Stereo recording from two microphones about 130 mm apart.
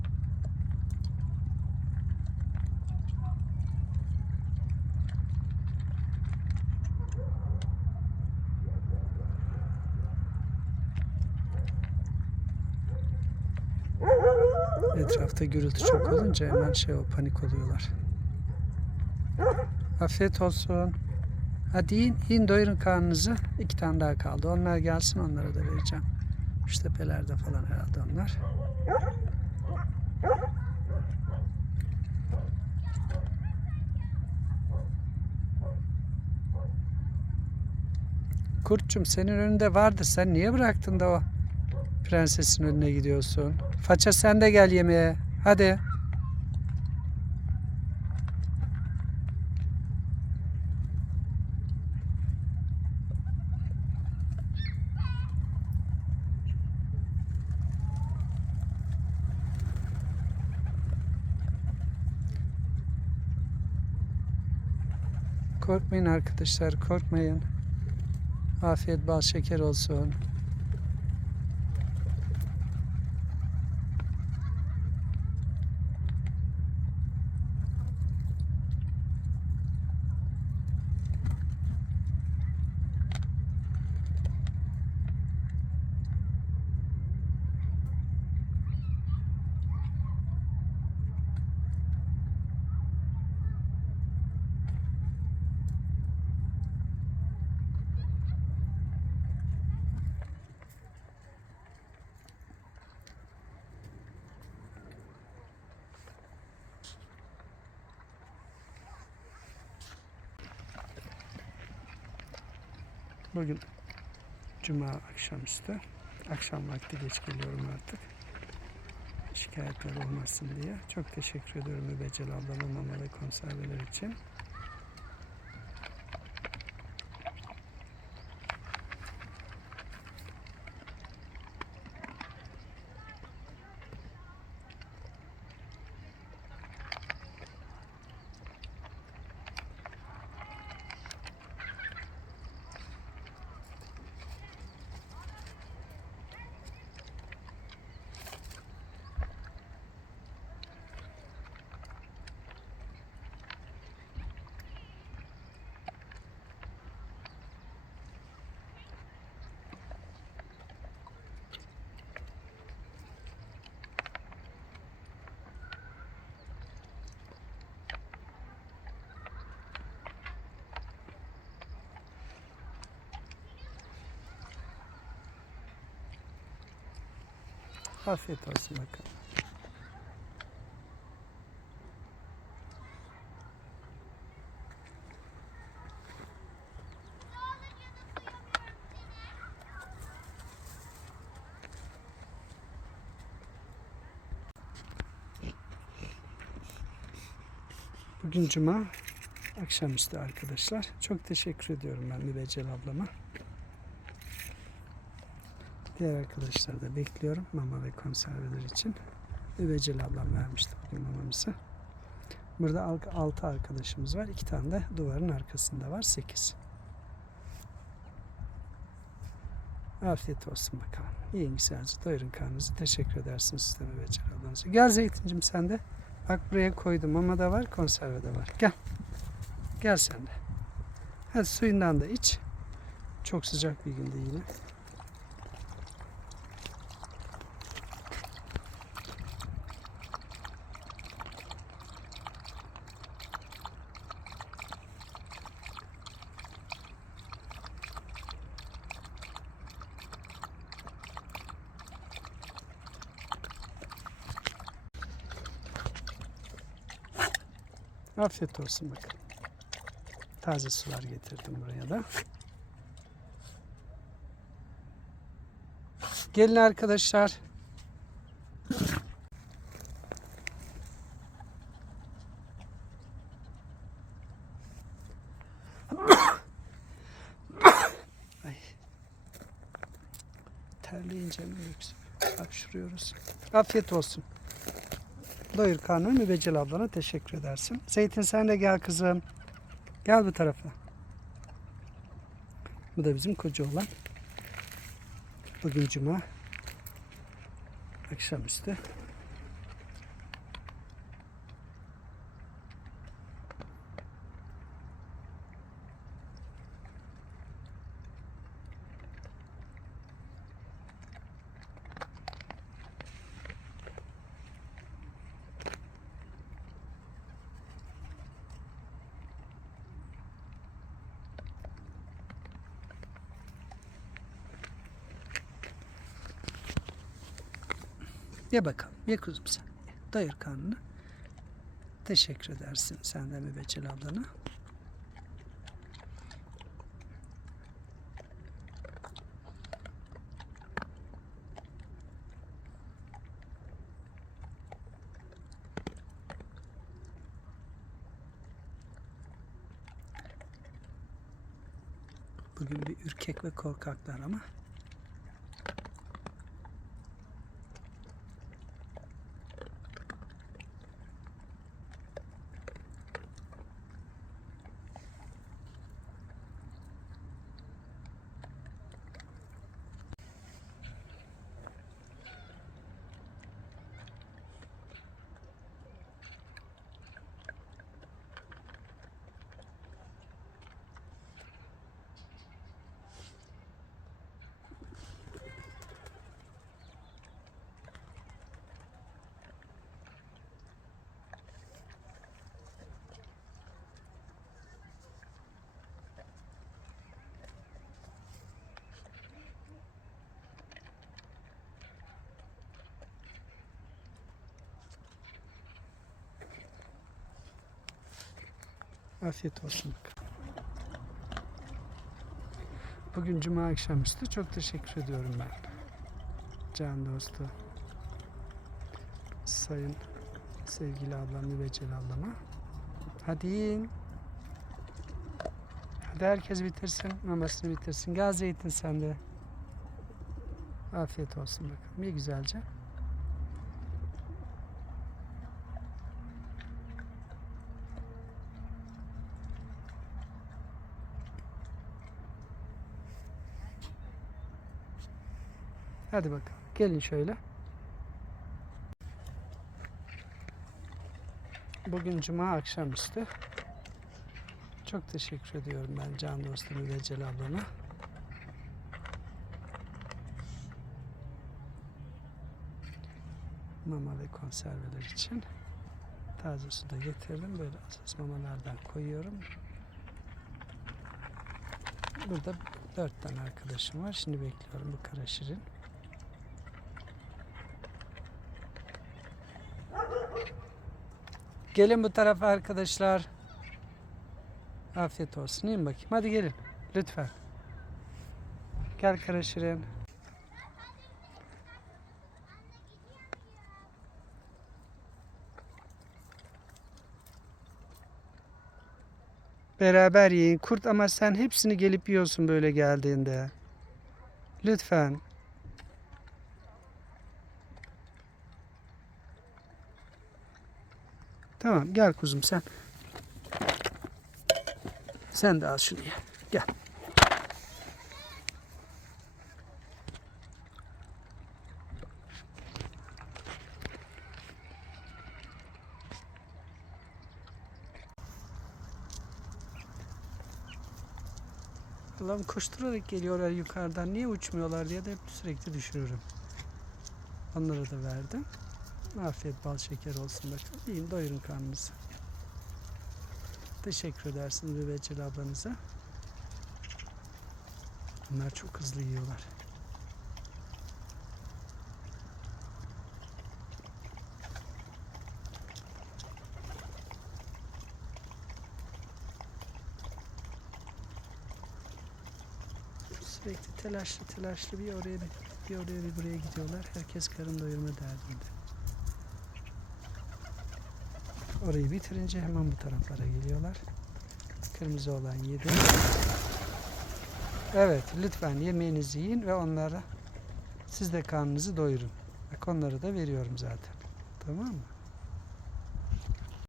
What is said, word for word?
Etrafta gürültü çok olunca hemen şey o panik oluyorlar. Afiyet olsun. Hadi yiyin, yiyin doyurun karnınızı. İki tane daha kaldı. Onlar gelsin, onlara da vereceğim. Şu tepelerde falan herhalde onlar. Kurtçum, senin önünde vardı. Sen niye bıraktın da o prensesin önüne gidiyorsun? Faça, sen de gel yemeğe. Hadi. Korkmayın arkadaşlar, korkmayın. Afiyet bal şeker olsun. Bugün Cuma akşamüstü. Akşam vakti geç geliyorum artık. Şikayetler olmasın diye. Çok teşekkür ediyorum Mübeccel ablama mama ve konserveler için. Afiyet olsun bakalım. Bugün cuma, akşamüstü arkadaşlar. Çok teşekkür ediyorum ben Mübeccel ablama. Diğer arkadaşlar da bekliyorum mama ve konserveler için. Mübeccel ablam vermişti bugün mamamızı. Burada altı arkadaşımız var. iki tane de duvarın arkasında var. sekiz. Afiyet olsun bakalım. Yiyin güzelce. Doyurun karnınızı. Teşekkür edersiniz size Mübeccel ablanıza. Gel Zeytincim sen de. Bak buraya koydum. Mama da var. Konserve de var. Gel. Gel sen de. Hadi suyundan da iç. Çok sıcak bir günde yine. Afiyet olsun bakalım. Taze sular getirdim buraya da. Gelin arkadaşlar. Ay. Terleyince mi yüksek? Hapşırıyoruz. Afiyet olsun. Doyur karnını. Mübeccel ablana teşekkür edersin. Zeytin sen de gel kızım. Gel bu tarafa. Bu da bizim koca oğlan. Bugün cuma. Akşamüstü. Ye bakalım, ye kuzum sen. Doyur karnını. Teşekkür edersin sen de Mübeccel ablana. Bugün bir ürkek ve korkaklar ama afiyet olsun. Bugün cuma akşamüstü. Çok teşekkür ediyorum ben. Can dostu sayın sevgili ablam Mübeccel ablama. Hadi yiyin. Hadi herkes bitirsin. Mamasını bitirsin. Gaz zeytin sen de. Afiyet olsun bakalım. İyi güzelce. Hadi bakalım. Gelin şöyle. Bugün cuma akşamüstü. Çok teşekkür ediyorum ben can dostum Mübeccel ablana. Mama ve konserveler için. Taze suda getirdim. Böyle asas mamalardan koyuyorum. Burada dört tane arkadaşım var. Şimdi bekliyorum bu kara şirin. Gelin bu tarafa arkadaşlar. Afiyet olsun. İyin bakayım. Hadi gelin. Lütfen. Gel kara şirin. Beraber yiyin. Kurt ama sen hepsini gelip yiyorsun böyle geldiğinde. Lütfen. Tamam gel kuzum sen. Sen de al şunu ye. Gel. Allah'ım koşturarak geliyorlar yukarıdan. Niye uçmuyorlar diye de hep sürekli düşürürüm. Onlara da verdim. Afiyet bal şeker olsun bakalım. Yiyin doyurun karnınızı. Teşekkür edersiniz Mübeccel ablanıza. Bunlar çok hızlı yiyorlar. Sürekli telaşlı telaşlı bir oraya bir, bir oraya bir buraya gidiyorlar. Herkes karın doyurma derdinde. Orayı bitirince hemen bu taraflara geliyorlar. Kırmızı olan yedi. Evet, lütfen yemeğinizi yiyin ve onlara siz de karnınızı doyurun. Bak onları da veriyorum zaten. Tamam mı?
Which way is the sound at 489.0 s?
5° left (ahead or behind).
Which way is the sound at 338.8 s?
5° right (ahead or behind).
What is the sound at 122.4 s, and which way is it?
Speech, centre (ahead or behind).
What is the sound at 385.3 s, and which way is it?
Bird, 25° left (ahead or behind).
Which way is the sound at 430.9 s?
10° left (ahead or behind).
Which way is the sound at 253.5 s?
Centre (ahead or behind).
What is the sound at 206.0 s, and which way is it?
Speech, 25° left (ahead or behind).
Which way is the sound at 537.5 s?
Centre (ahead or behind).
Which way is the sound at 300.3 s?
5° left (ahead or behind).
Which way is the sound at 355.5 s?
Centre (ahead or behind).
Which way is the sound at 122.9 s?
10° left (ahead or behind).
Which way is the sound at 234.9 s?
10° left (ahead or behind).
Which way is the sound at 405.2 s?
50° left (ahead or behind).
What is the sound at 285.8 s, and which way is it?
Speech, 15° left (ahead or behind).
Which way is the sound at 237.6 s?
Centre (ahead or behind).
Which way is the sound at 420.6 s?
5° left (ahead or behind).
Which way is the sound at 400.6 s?
15° right (ahead or behind).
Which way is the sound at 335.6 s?
Centre (ahead or behind).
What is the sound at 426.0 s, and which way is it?
Speech, 5° left (ahead or behind).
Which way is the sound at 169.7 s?
Centre (ahead or behind).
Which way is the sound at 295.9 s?
25° left (ahead or behind).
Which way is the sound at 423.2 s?
5° left (ahead or behind).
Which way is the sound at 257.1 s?
15° left (ahead or behind).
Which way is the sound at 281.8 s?
Centre (ahead or behind).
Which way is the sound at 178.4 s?
15° left (ahead or behind).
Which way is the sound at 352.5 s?
Centre (ahead or behind).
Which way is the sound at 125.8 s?
10° left (ahead or behind).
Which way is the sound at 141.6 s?
15° right (ahead or behind).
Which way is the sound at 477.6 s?
15° right (ahead or behind).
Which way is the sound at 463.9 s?
5° left (ahead or behind).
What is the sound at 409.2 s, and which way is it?
Speech, 5° left (ahead or behind).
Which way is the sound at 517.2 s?
5° left (ahead or behind).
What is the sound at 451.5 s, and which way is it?
Speech, centre (ahead or behind).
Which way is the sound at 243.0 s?
Centre (ahead or behind).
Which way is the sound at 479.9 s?
5° left (ahead or behind).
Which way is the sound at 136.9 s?
5° left (ahead or behind).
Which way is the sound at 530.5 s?
Centre (ahead or behind).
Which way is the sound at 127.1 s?
10° left (ahead or behind).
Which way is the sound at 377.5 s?
20° right (ahead or behind).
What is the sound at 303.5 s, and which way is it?
Run, 5° left (ahead or behind).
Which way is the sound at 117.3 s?
10° left (ahead or behind).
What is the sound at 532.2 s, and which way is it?
Speech, 5° right (ahead or behind).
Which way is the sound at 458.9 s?
5° right (ahead or behind).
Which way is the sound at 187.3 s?
5° left (ahead or behind).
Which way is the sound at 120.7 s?
15° left (ahead or behind).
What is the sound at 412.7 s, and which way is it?
Speech, 5° left (ahead or behind).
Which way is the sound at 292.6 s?
20° left (ahead or behind).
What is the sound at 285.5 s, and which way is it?
Speech, 30° left (ahead or behind).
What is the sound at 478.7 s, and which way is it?
Run, 15° right (ahead or behind).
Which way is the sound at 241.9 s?
Centre (ahead or behind).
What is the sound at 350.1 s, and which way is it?
Chewing, centre (ahead or behind).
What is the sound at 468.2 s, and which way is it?
Speech, 5° left (ahead or behind).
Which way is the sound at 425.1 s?
Centre (ahead or behind).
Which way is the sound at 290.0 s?
15° left (ahead or behind).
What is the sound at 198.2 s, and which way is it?
Speech, 25° left (ahead or behind).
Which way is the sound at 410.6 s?
Centre (ahead or behind).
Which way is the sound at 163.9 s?
Centre (ahead or behind).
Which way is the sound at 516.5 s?
20° left (ahead or behind).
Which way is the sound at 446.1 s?
5° left (ahead or behind).